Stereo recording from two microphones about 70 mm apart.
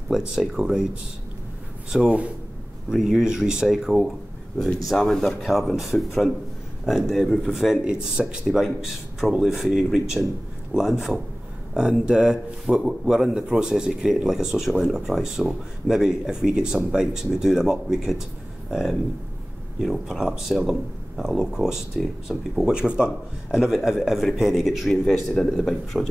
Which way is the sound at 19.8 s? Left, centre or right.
Centre.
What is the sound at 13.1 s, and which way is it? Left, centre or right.
Speech, centre.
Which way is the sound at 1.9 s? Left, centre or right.
Centre.